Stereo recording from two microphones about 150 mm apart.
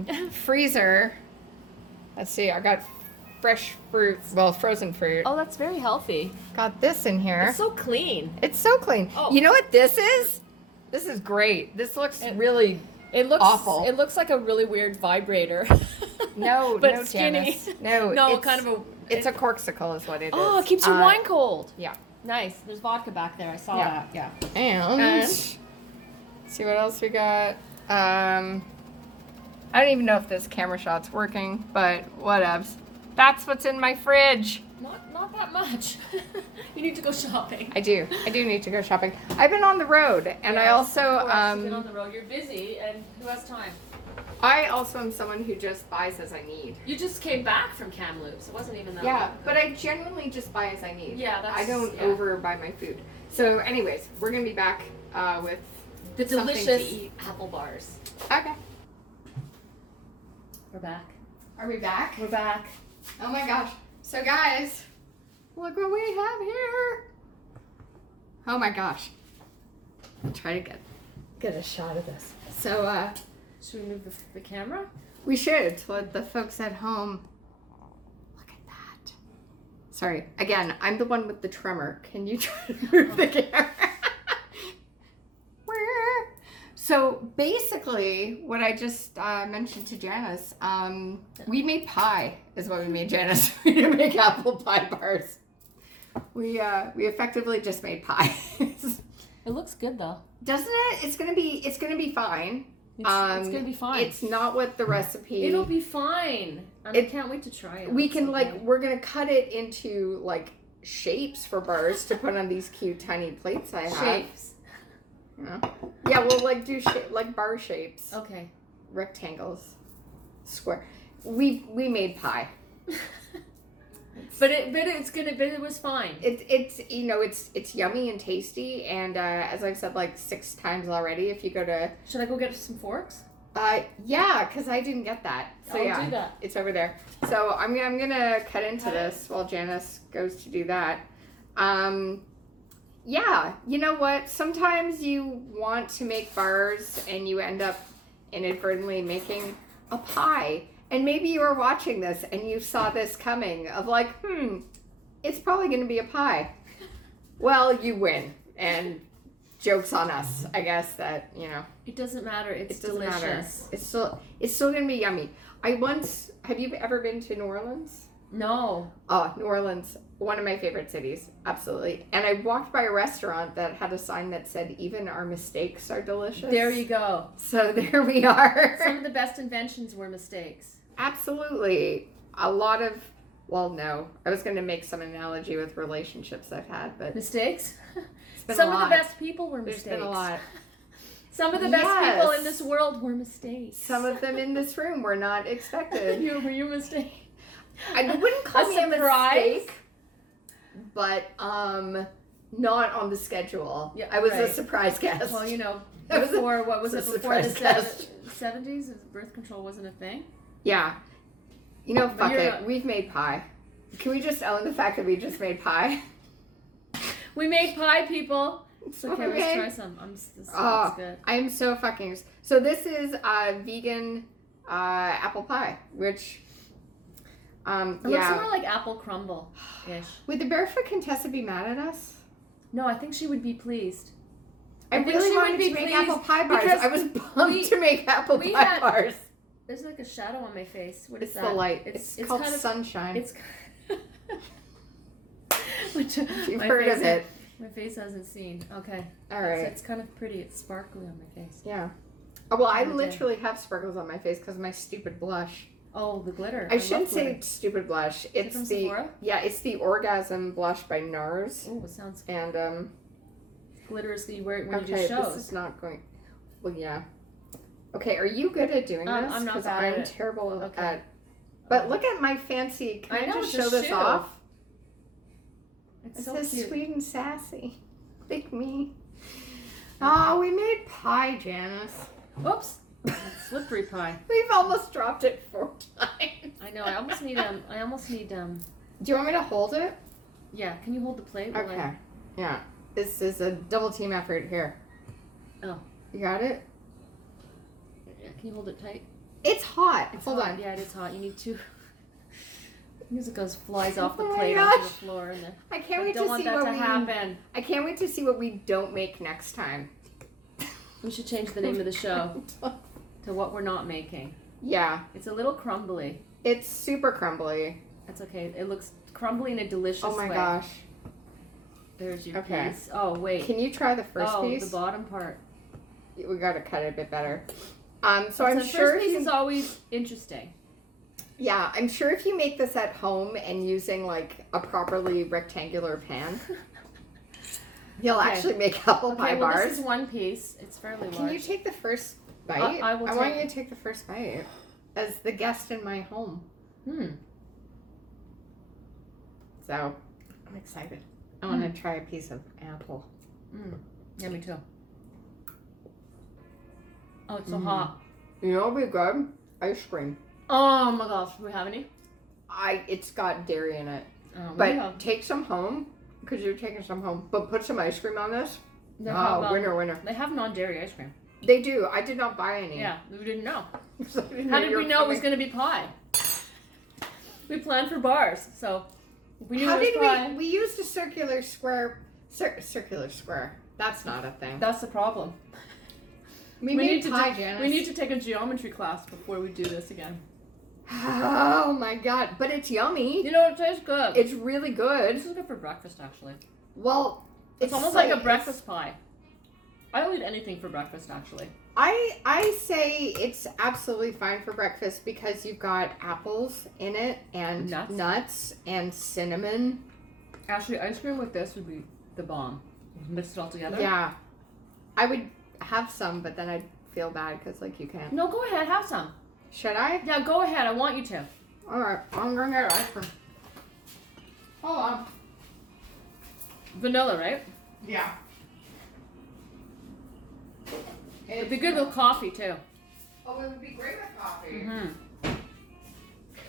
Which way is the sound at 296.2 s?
20° right (ahead or behind).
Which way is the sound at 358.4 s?
15° right (ahead or behind).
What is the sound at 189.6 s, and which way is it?
Speech, 15° right (ahead or behind).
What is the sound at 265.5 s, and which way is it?
A woman's voice, 15° right (ahead or behind).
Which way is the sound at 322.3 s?
20° right (ahead or behind).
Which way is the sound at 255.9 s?
15° left (ahead or behind).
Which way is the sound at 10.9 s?
20° right (ahead or behind).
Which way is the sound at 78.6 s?
15° right (ahead or behind).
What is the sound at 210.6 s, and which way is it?
A woman's voice, 15° right (ahead or behind).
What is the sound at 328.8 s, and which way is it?
A woman's voice, 10° left (ahead or behind).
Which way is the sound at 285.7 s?
15° right (ahead or behind).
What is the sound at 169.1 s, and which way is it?
A woman's voice, 15° right (ahead or behind).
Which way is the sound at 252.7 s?
15° right (ahead or behind).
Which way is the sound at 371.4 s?
20° right (ahead or behind).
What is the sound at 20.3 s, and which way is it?
A woman's voice, 45° right (ahead or behind).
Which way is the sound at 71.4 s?
25° right (ahead or behind).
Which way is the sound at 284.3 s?
15° right (ahead or behind).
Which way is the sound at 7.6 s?
60° left (ahead or behind).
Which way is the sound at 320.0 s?
20° right (ahead or behind).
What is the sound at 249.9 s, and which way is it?
A woman's voice, 15° left (ahead or behind).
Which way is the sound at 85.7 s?
5° right (ahead or behind).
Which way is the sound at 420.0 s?
15° left (ahead or behind).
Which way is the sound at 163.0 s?
15° right (ahead or behind).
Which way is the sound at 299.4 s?
15° right (ahead or behind).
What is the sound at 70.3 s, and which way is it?
Speech, 5° right (ahead or behind).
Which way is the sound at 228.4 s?
10° left (ahead or behind).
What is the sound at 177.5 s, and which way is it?
A woman's voice, 10° right (ahead or behind).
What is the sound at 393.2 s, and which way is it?
A woman's voice, 15° left (ahead or behind).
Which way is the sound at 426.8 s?
15° left (ahead or behind).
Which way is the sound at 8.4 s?
20° right (ahead or behind).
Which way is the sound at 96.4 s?
15° right (ahead or behind).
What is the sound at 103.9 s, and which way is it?
A woman's voice, 10° right (ahead or behind).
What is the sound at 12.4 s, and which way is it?
A woman's voice, 25° right (ahead or behind).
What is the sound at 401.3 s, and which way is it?
A woman's voice, 15° right (ahead or behind).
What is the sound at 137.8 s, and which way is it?
A woman's voice, 10° right (ahead or behind).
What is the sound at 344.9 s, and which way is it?
A woman's voice, 15° right (ahead or behind).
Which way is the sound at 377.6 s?
15° left (ahead or behind).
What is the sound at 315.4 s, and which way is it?
A woman's voice, 15° left (ahead or behind).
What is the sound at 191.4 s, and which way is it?
A woman's voice, 10° left (ahead or behind).